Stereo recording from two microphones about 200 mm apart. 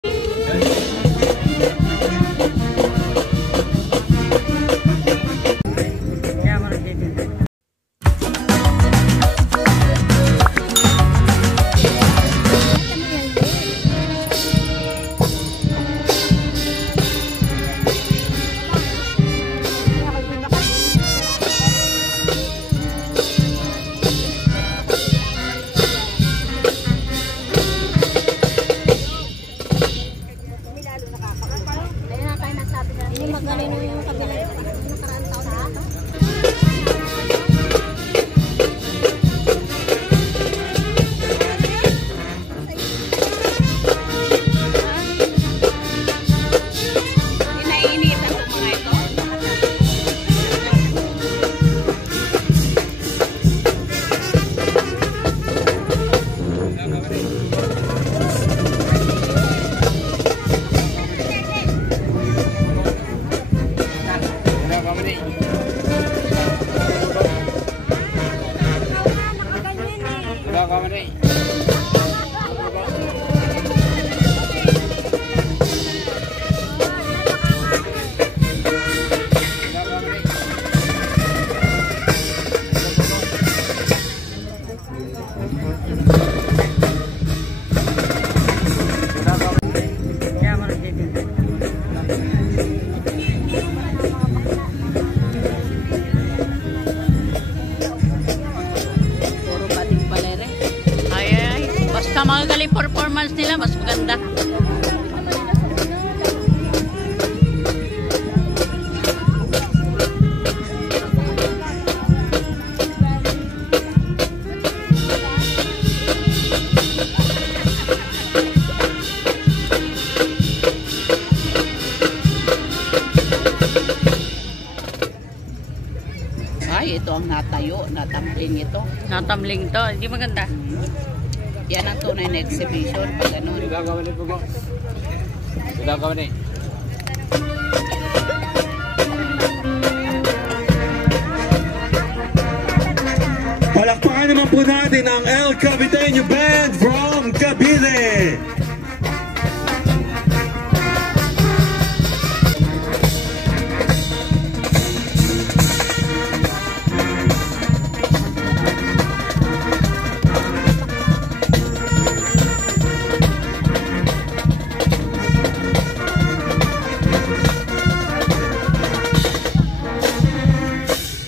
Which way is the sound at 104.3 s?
20° left (ahead or behind).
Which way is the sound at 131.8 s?
45° left (ahead or behind).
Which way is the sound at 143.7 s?
55° right (ahead or behind).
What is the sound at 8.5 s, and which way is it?
Music, centre (ahead or behind).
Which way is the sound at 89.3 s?
10° left (ahead or behind).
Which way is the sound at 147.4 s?
55° right (ahead or behind).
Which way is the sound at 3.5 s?
30° left (ahead or behind).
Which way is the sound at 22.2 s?
5° left (ahead or behind).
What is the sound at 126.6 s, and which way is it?
Music, 50° left (ahead or behind).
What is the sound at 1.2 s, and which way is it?
Music, 30° left (ahead or behind).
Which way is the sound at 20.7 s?
10° left (ahead or behind).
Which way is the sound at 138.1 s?
10° left (ahead or behind).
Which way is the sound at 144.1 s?
55° right (ahead or behind).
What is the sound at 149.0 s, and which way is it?
Music, 20° left (ahead or behind).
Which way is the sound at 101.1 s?
Centre (ahead or behind).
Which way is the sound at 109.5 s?
Centre (ahead or behind).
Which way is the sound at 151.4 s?
20° left (ahead or behind).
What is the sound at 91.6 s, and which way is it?
Music, 10° left (ahead or behind).